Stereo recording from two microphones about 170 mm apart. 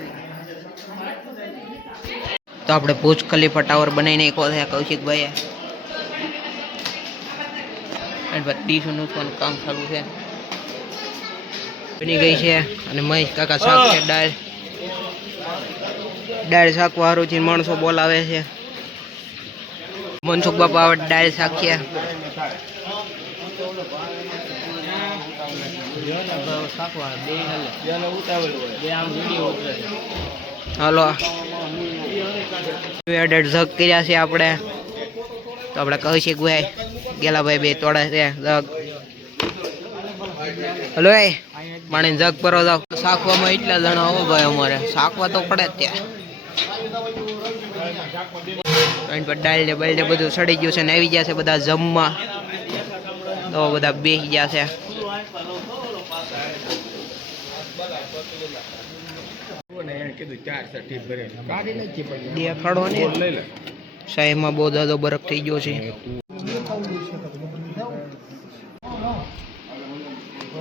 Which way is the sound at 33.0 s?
Centre (ahead or behind).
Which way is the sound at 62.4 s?
5° right (ahead or behind).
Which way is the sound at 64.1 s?
Centre (ahead or behind).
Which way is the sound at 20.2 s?
10° right (ahead or behind).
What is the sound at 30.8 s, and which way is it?
Speech, 5° left (ahead or behind).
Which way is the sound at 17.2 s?
Centre (ahead or behind).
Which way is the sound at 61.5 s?
45° right (ahead or behind).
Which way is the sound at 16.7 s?
10° right (ahead or behind).